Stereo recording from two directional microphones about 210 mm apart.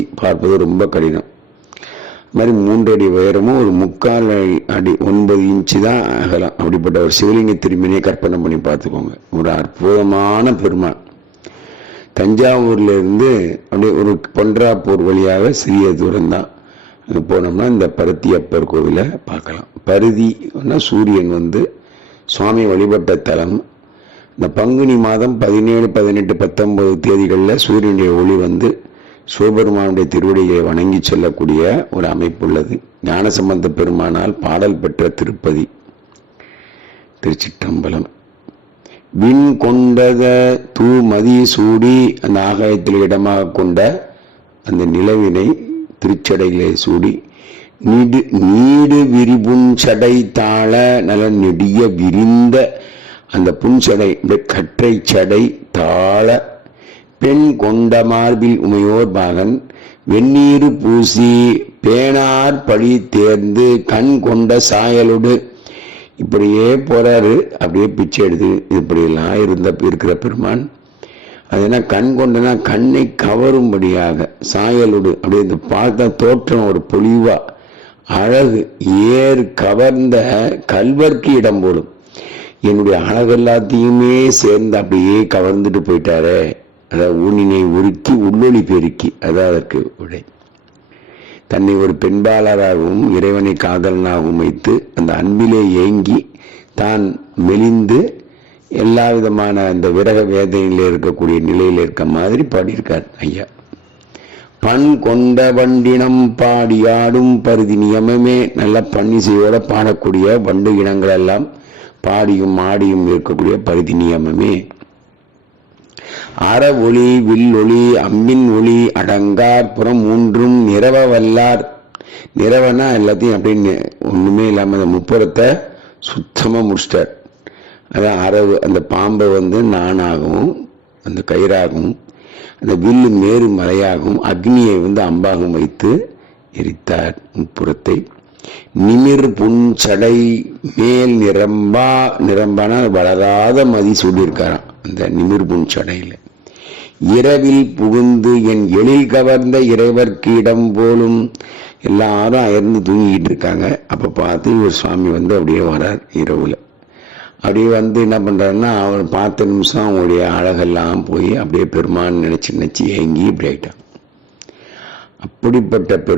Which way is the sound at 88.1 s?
40° right (ahead or behind).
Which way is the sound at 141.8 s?
40° right (ahead or behind).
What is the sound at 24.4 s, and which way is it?
A man's voice, 35° right (ahead or behind).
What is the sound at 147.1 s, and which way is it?
A man's voice, 40° right (ahead or behind).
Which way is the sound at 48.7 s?
35° right (ahead or behind).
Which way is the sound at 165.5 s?
40° right (ahead or behind).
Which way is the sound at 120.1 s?
30° right (ahead or behind).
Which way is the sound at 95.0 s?
40° right (ahead or behind).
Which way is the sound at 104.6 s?
40° right (ahead or behind).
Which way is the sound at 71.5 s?
35° right (ahead or behind).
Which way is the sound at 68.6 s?
35° right (ahead or behind).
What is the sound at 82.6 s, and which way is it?
Speech, 35° right (ahead or behind).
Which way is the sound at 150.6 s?
25° right (ahead or behind).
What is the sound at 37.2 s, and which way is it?
A man's voice, 35° right (ahead or behind).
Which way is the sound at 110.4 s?
40° right (ahead or behind).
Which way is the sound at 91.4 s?
40° right (ahead or behind).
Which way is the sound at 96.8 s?
40° right (ahead or behind).